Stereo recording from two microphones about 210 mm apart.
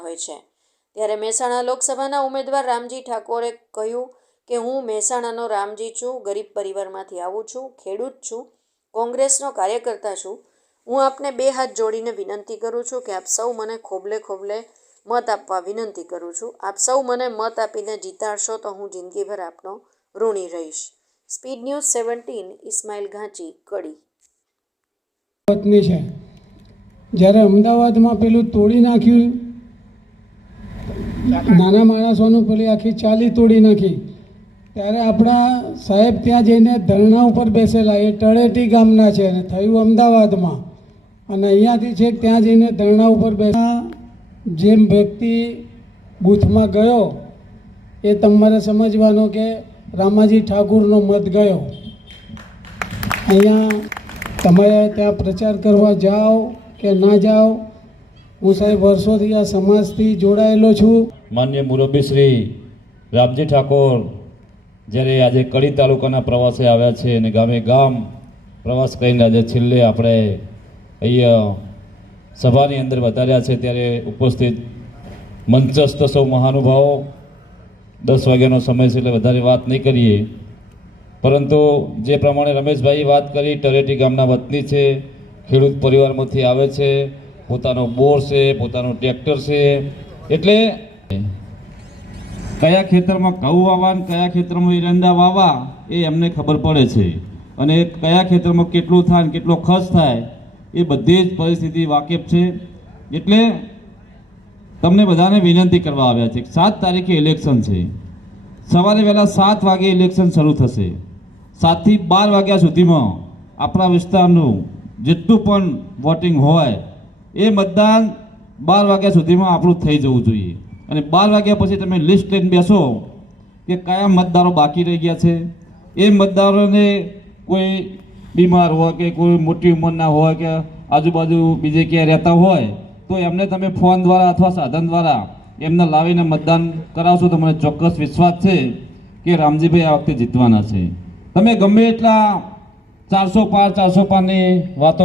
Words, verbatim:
હોય છે। ત્યારે મહેસાણા લોકસભાના ઉમેદવાર રામજી ઠાકોરે કહ્યું કે હું મહેસાણાનો રામજી છું, ગરીબ પરિવારમાંથી આવું છું, ખેડૂત છું, કોંગ્રેસનો કાર્યકર્તા છું। હું આપને બે હાથ જોડીને વિનંતી કરું છું કે આપ સૌ મને ખોબલે ખોબલે મત આપવા વિનંતી કરું છું। આપ સૌ મને મત આપીને જીતાડશો તો હું જિંદગીભર આપનો ઋણી રહીશ। સ્પીડ ન્યૂઝ સેવન્ટીન ઇસ્માઇલ ઘાંચી, કડી। પત્ની છે, જ્યારે અમદાવાદમાં પેલું તોડી નાખ્યું, નાના માણસોનું પેલી આખી ચાલી તોડી નાખી, ત્યારે આપણા સાહેબ ત્યાં જઈને ધરણા ઉપર બેસેલા। એ તળેટી ગામના છે અને થયું અમદાવાદમાં, અને અહીંયાથી છે ત્યાં જઈને ધરણા ઉપર બેસા જેમ વ્યક્તિ બૂથમાં ગયો એ તમારે સમજવાનો કે રામાજી ઠાકુરનો મત ગયો। અહીંયા તમે ત્યાં પ્રચાર કરવા જાઓ કે ના જાઓ, હું સાહેબ વર્ષોથી આ સમાજથી જોડાયેલો છું। માન્ય મુરબ્બી શ્રી રામજી ઠાકોર જ્યારે આજે કડી તાલુકાના પ્રવાસે આવ્યા છે અને ગામે ગામ પ્રવાસ કરીને આજે છેલ્લે આપણે અહીંયા સભાની અંદર વધાર્યા છે, ત્યારે ઉપસ્થિત મંચસ્થ સૌ મહાનુભાવો, દસ વાગ્યાનો સમય છે એટલે વધારે વાત નહીં કરીએ, પરંતુ જે પ્રમાણે રમેશભાઈ વાત કરી, તળેટી ગામના વતની છે, ખેડૂત પરિવારમાંથી આવે છે, પોતાનો બોર છે, પોતાનું ટ્રેક્ટર છે, એટલે કયા ખેતરમાં ઘઉં વાવવા ને કયા ખેતરમાં એરંડા વાવવા એ એમને ખબર પડે છે, અને કયા ખેતરમાં કેટલું થાય ને કેટલો ખર્ચ થાય એ બધી જ પરિસ્થિતિ વાકેફ છે। એટલે તમને બધાને વિનંતી કરવા આવ્યા છે, સાત તારીખે ઇલેક્શન છે, સવારે વહેલા સાત વાગે ઇલેક્શન શરૂ થશે। સાતથી બાર વાગ્યા સુધીમાં આપણા વિસ્તારનું જેટલું પણ વોટિંગ હોય એ મતદાન બાર વાગ્યા સુધીમાં આપણું થઈ જવું જોઈએ, અને બાર વાગ્યા પછી તમે લિસ્ટ લઈને બેસો કે કયા મતદારો બાકી રહી ગયા છે। એ મતદારોને કોઈ બીમાર હોય કે કોઈ મોટી ઉંમરના હોય કે આજુબાજુ બીજે ક્યાંય રહેતા હોય તો એમને તમે ફોન દ્વારા અથવા સાધન દ્વારા એમને લાવીને મતદાન કરાવશો તો મને ચોક્કસ વિશ્વાસ છે કે રામજીભાઈ આ વખતે જીતવાના છે। તમે ગમે એટલા ચારસો પાર ચારસો પારની વાતો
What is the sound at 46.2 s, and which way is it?
Speech, 35° left (ahead or behind).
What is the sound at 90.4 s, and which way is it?
Speech, 35° left (ahead or behind).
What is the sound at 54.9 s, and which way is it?
Speech, 35° left (ahead or behind).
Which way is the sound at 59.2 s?
35° left (ahead or behind).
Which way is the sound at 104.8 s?
35° left (ahead or behind).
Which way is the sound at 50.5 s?
35° left (ahead or behind).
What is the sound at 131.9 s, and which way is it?
A man's voice, 25° left (ahead or behind).